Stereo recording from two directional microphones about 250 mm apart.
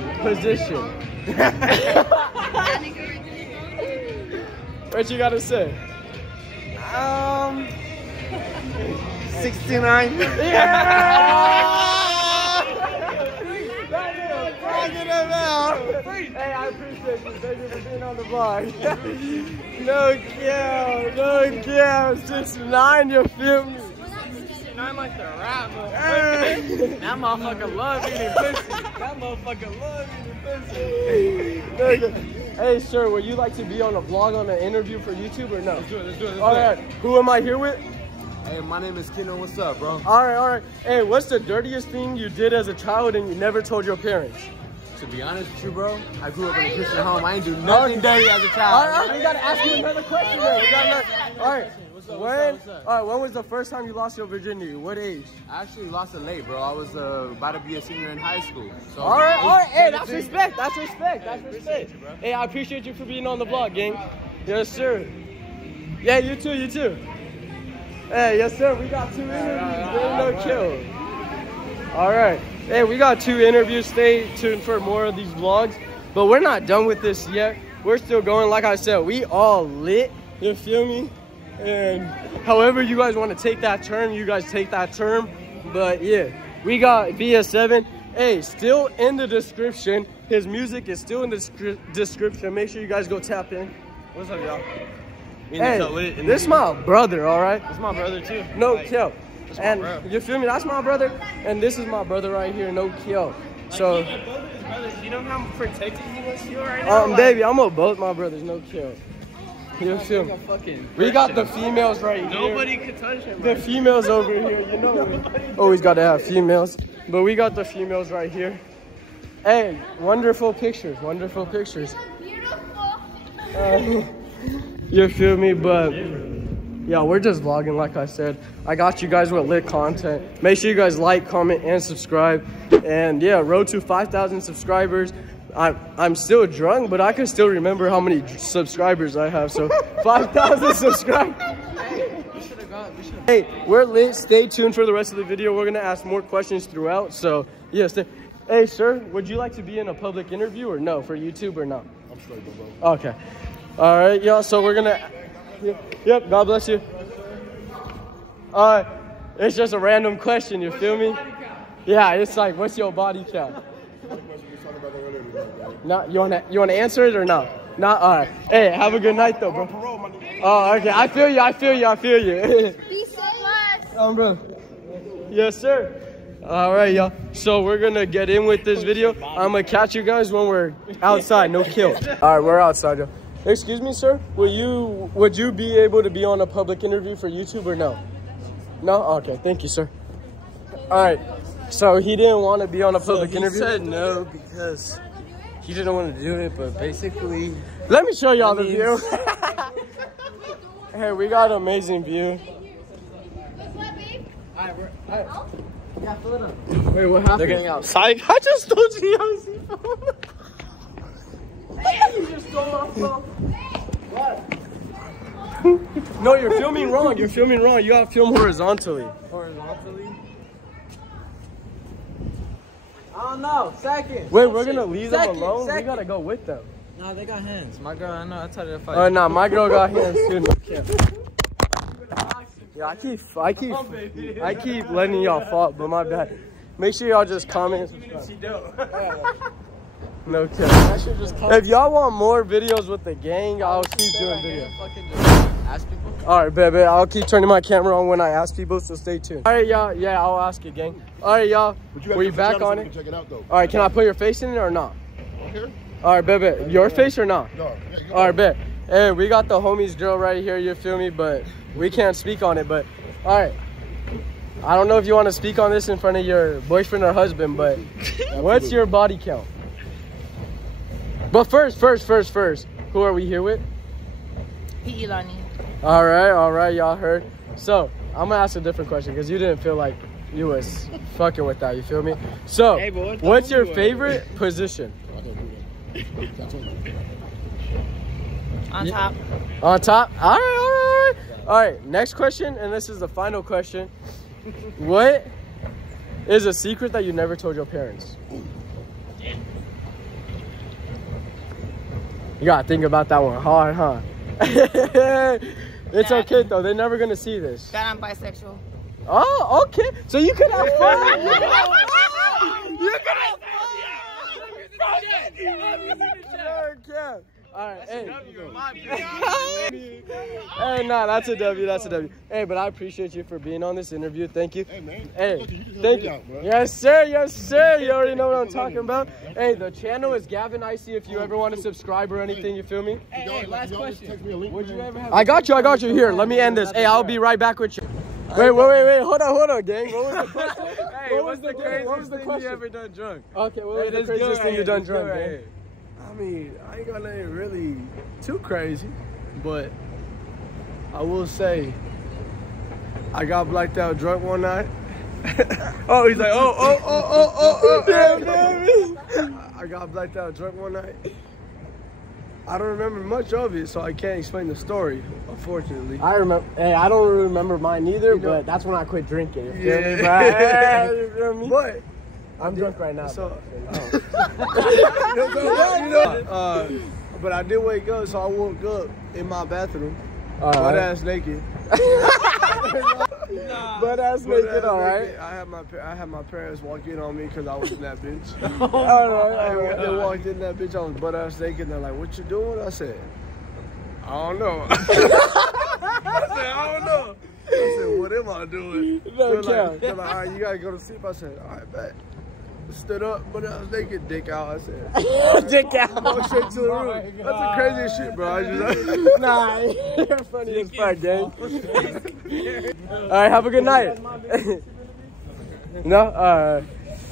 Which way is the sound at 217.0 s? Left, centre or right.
Right.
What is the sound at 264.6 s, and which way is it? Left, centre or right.
Speech, centre.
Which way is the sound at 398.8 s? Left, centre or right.
Right.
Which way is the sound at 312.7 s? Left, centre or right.
Centre.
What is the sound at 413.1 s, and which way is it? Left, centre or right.
Speech, centre.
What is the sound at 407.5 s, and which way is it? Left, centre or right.
Speech, centre.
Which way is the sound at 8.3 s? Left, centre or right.
Centre.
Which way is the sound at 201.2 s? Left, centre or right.
Centre.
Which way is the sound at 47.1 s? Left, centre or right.
Centre.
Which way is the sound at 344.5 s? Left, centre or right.
Centre.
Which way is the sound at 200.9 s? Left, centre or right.
Centre.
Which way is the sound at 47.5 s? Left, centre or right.
Centre.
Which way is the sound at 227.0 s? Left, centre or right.
Right.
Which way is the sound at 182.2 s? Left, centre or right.
Centre.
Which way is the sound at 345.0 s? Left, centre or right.
Centre.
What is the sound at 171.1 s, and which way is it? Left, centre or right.
A man's voice, centre.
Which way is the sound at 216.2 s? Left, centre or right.
Centre.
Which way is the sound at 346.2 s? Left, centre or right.
Centre.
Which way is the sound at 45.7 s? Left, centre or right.
Centre.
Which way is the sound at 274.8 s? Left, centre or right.
Centre.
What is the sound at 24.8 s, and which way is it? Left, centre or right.
Speech, centre.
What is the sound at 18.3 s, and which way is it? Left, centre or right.
Speech, centre.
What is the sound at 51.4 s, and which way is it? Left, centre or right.
Speech, centre.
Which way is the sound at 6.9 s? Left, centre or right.
Centre.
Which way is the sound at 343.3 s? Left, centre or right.
Right.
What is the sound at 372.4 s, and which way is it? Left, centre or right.
Snicker, centre.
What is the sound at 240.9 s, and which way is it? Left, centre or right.
Speech, centre.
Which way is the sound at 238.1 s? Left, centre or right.
Centre.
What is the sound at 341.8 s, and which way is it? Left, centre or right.
Speech, centre.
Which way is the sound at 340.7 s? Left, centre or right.
Centre.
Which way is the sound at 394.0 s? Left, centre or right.
Centre.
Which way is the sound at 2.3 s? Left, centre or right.
Centre.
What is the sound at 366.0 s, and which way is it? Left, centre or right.
Speech, centre.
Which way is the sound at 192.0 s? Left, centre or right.
Right.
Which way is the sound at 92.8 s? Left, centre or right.
Centre.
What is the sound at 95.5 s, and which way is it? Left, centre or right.
A man's voice, centre.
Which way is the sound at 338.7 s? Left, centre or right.
Right.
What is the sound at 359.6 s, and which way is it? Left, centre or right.
A man's voice, centre.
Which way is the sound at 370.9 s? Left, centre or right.
Centre.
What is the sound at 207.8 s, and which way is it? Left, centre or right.
A man's voice, centre.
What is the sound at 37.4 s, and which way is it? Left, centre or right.
Speech, centre.